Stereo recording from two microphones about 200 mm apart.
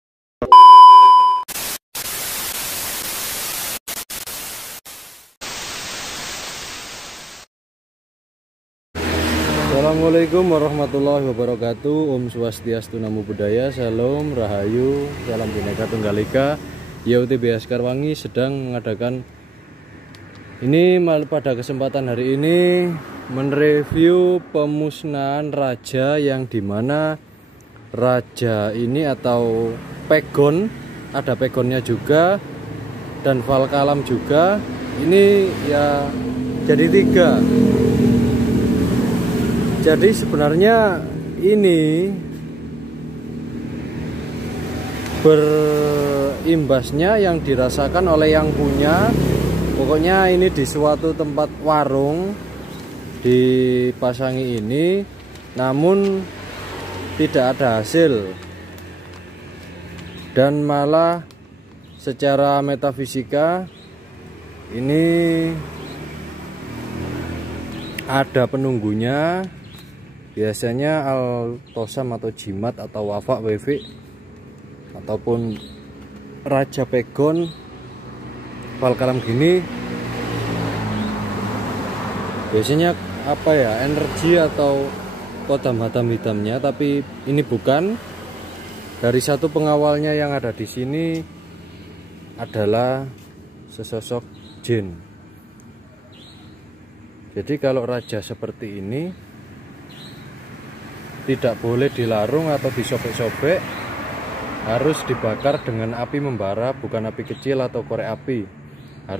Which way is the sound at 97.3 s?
10° right (ahead or behind).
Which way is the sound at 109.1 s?
5° right (ahead or behind).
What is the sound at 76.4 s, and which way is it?
Speech, 15° right (ahead or behind).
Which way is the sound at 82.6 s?
25° right (ahead or behind).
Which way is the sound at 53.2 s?
20° right (ahead or behind).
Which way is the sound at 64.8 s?
15° right (ahead or behind).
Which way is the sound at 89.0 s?
20° right (ahead or behind).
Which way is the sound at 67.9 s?
10° right (ahead or behind).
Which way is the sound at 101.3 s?
10° right (ahead or behind).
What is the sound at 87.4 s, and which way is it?
Speech, 30° right (ahead or behind).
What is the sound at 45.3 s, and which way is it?
Speech, 25° right (ahead or behind).